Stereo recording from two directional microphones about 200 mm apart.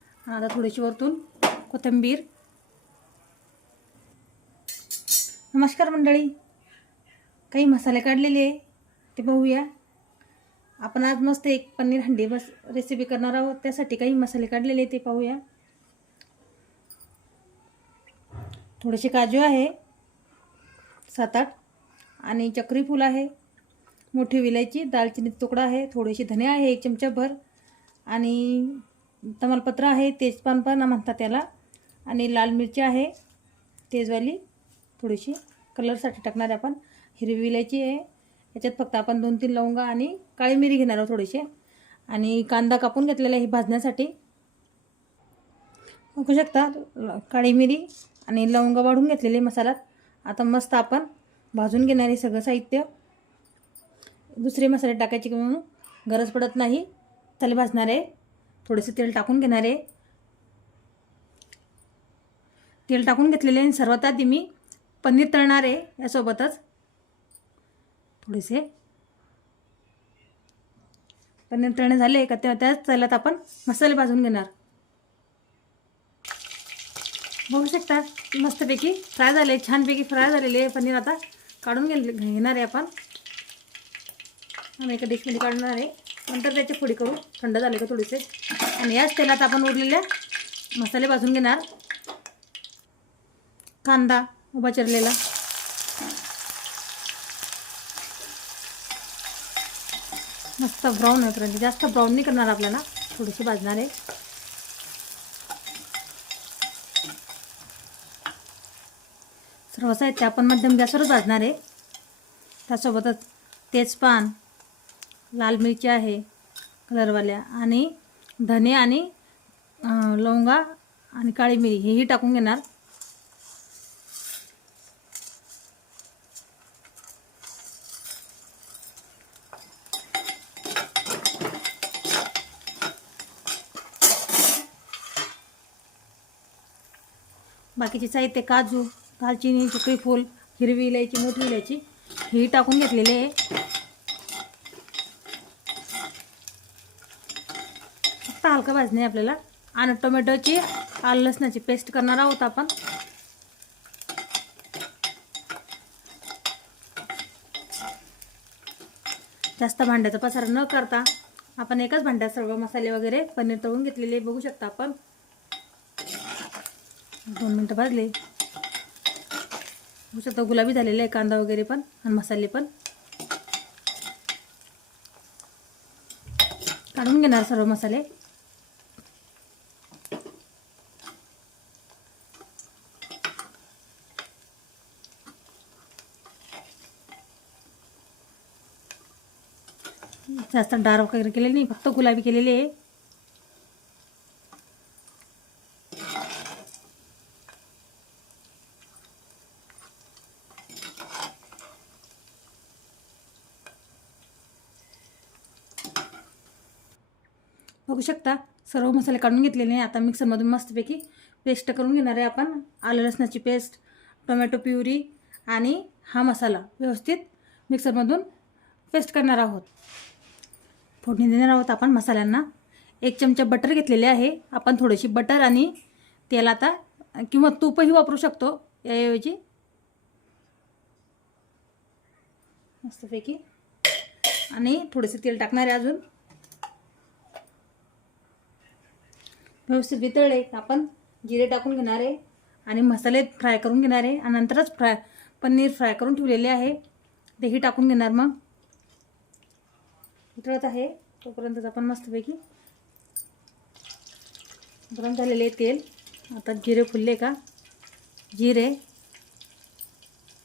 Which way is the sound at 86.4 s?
55° left (ahead or behind).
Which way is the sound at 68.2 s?
60° left (ahead or behind).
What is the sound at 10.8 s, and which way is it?
A woman's voice, 45° right (ahead or behind).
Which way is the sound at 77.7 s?
60° left (ahead or behind).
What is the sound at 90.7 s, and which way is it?
Frying, 60° left (ahead or behind).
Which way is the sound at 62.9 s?
50° left (ahead or behind).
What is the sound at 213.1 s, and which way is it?
Speech, 60° left (ahead or behind).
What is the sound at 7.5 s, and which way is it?
A woman's voice, 50° right (ahead or behind).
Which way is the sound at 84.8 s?
60° left (ahead or behind).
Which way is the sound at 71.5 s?
60° left (ahead or behind).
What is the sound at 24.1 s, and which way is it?
A woman's voice, 45° right (ahead or behind).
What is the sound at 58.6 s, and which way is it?
A woman's voice, 50° left (ahead or behind).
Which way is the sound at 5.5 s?
45° right (ahead or behind).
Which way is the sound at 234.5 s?
55° left (ahead or behind).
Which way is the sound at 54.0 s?
30° right (ahead or behind).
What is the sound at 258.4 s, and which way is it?
Speech, 60° left (ahead or behind).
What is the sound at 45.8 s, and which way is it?
Speech, 30° right (ahead or behind).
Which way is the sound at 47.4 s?
35° right (ahead or behind).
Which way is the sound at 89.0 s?
50° left (ahead or behind).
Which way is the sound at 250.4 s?
60° left (ahead or behind).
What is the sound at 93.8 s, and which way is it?
A woman's voice, 55° left (ahead or behind).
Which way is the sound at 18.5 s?
35° right (ahead or behind).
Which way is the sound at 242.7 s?
60° left (ahead or behind).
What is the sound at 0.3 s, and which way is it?
Speech, 60° left (ahead or behind).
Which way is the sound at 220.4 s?
60° left (ahead or behind).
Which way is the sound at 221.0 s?
60° left (ahead or behind).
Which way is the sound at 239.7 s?
60° left (ahead or behind).